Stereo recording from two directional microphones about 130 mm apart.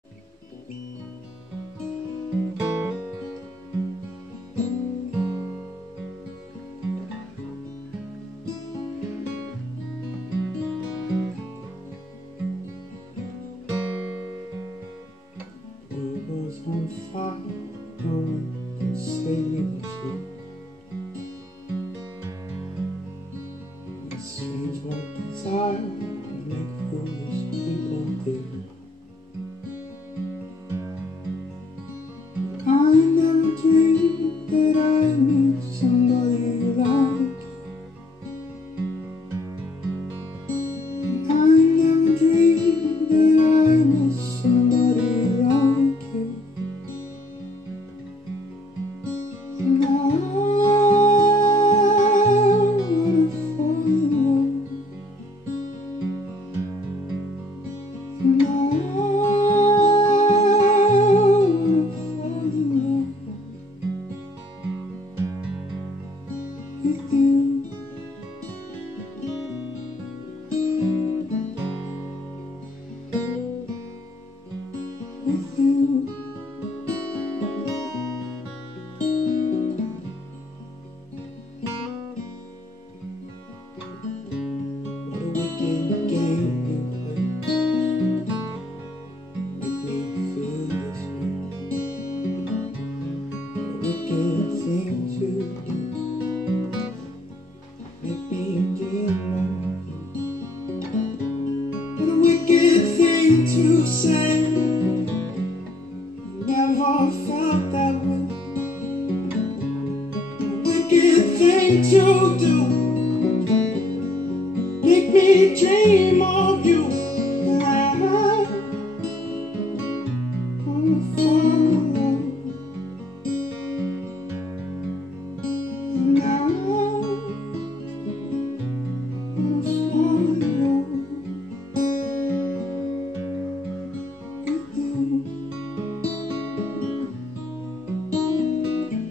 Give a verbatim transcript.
On fire, no one can save me but you. A strange one desire to make foolish people do. I never dreamed that I'd meet somebody like you. I never dreamed that I'd miss somebody like you. And I wanna fall in love. And I wanna fall in love with you. With you. Things you do make me dream of you. What a wicked thing to say. Never felt that way. What a wicked thing to do. Make me dream of you. And I wanna fall in love. Now I'm falling in love with you.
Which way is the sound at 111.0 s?
55° left (ahead or behind).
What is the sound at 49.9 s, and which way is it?
Music, 60° left (ahead or behind).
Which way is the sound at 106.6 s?
75° left (ahead or behind).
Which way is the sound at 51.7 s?
75° left (ahead or behind).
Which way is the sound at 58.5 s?
60° left (ahead or behind).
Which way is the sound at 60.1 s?
60° left (ahead or behind).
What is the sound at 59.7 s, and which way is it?
Music, 50° left (ahead or behind).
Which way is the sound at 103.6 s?
65° left (ahead or behind).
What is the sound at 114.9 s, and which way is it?
Music, 70° left (ahead or behind).